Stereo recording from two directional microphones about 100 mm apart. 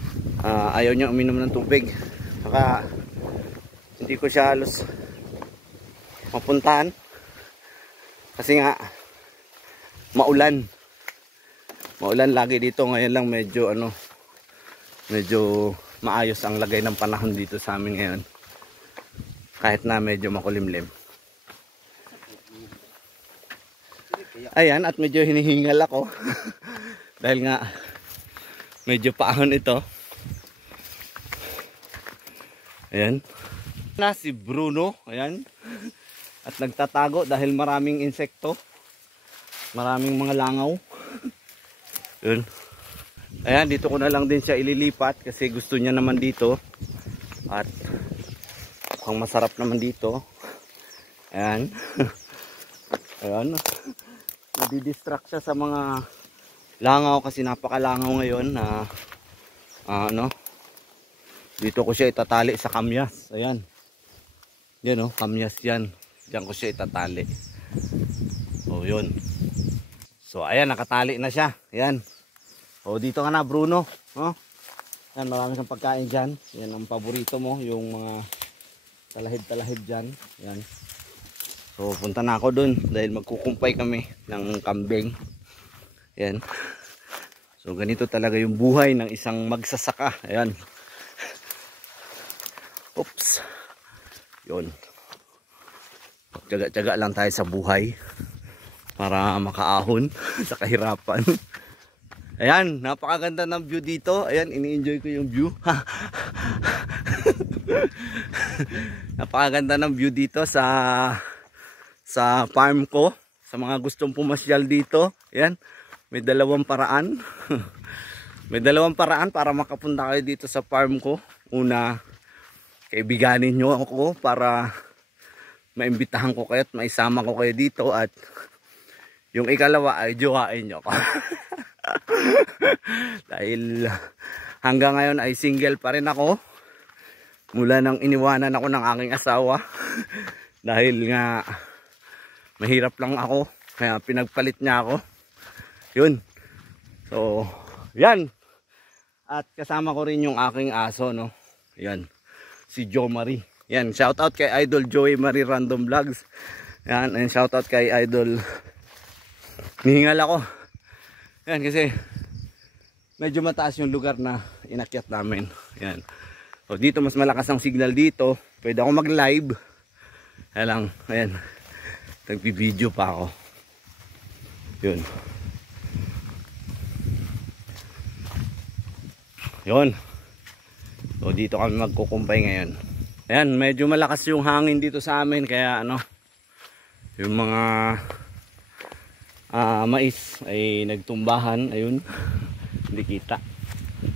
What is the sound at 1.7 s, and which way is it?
Speech, 35° right (ahead or behind).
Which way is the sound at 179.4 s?
10° right (ahead or behind).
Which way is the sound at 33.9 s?
5° left (ahead or behind).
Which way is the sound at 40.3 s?
30° right (ahead or behind).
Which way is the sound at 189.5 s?
40° right (ahead or behind).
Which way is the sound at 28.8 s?
70° right (ahead or behind).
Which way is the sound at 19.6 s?
35° right (ahead or behind).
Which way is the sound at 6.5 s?
25° right (ahead or behind).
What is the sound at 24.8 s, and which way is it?
Speech, 65° right (ahead or behind).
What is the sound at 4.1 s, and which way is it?
Speech, 25° right (ahead or behind).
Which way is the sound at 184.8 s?
35° right (ahead or behind).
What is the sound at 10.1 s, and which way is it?
Speech, 30° right (ahead or behind).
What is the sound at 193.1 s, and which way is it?
Speech, 15° left (ahead or behind).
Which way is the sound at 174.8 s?
30° right (ahead or behind).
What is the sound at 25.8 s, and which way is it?
Speech, 25° right (ahead or behind).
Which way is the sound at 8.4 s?
30° right (ahead or behind).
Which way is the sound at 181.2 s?
20° right (ahead or behind).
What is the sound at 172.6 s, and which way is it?
Speech, 35° right (ahead or behind).